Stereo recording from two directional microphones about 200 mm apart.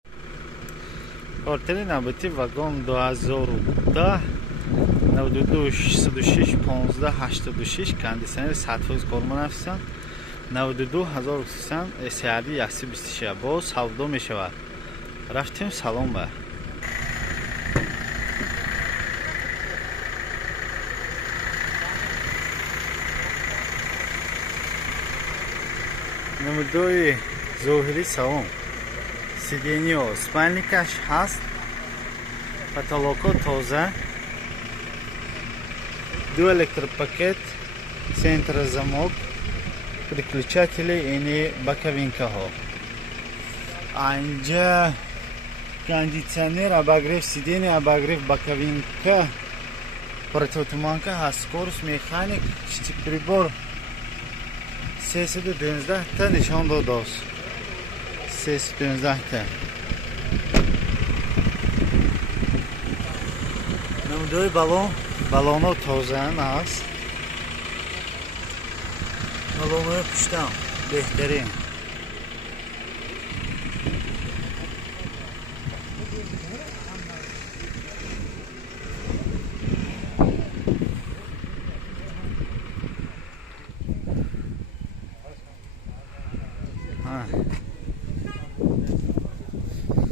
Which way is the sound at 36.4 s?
Centre (ahead or behind).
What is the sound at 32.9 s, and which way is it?
Speech, 5° left (ahead or behind).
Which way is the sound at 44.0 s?
20° right (ahead or behind).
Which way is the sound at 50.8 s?
10° right (ahead or behind).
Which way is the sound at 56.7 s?
5° left (ahead or behind).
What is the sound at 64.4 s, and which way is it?
Speech, 5° right (ahead or behind).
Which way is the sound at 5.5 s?
5° right (ahead or behind).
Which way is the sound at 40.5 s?
5° right (ahead or behind).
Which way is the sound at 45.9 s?
45° right (ahead or behind).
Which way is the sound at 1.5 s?
Centre (ahead or behind).